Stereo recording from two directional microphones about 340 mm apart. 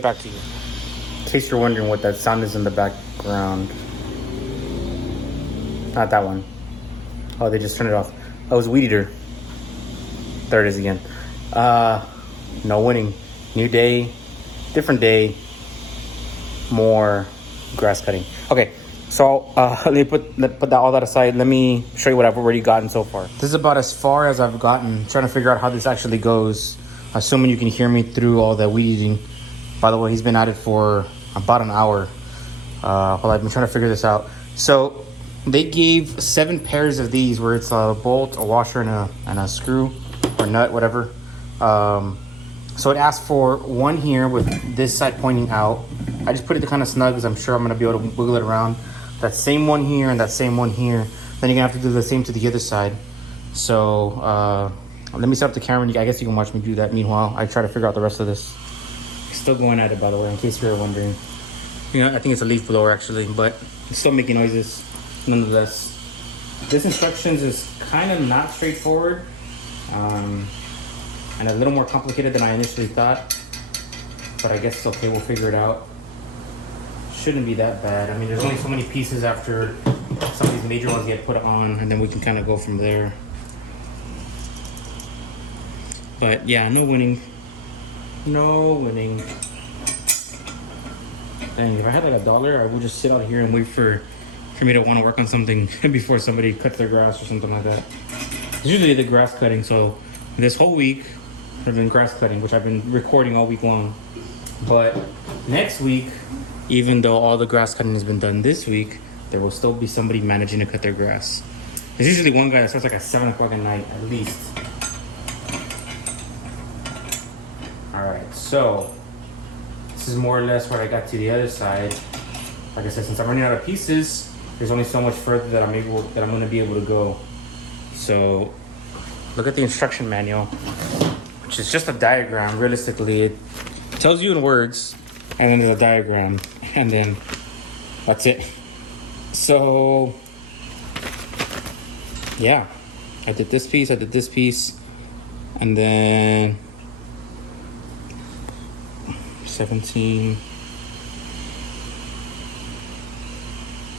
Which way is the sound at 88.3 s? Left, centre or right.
Left.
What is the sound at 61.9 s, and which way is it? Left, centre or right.
Speech, centre.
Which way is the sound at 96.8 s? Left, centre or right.
Left.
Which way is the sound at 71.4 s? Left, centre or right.
Left.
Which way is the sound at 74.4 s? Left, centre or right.
Left.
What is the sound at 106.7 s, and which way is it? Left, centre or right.
A man's voice, left.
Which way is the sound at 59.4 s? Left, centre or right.
Left.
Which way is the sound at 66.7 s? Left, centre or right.
Left.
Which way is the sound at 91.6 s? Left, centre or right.
Left.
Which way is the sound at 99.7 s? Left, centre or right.
Left.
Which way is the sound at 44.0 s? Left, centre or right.
Centre.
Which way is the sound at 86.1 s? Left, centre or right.
Left.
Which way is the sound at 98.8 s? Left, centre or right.
Left.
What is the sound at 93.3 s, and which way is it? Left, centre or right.
A man's voice, left.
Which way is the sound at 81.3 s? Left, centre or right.
Left.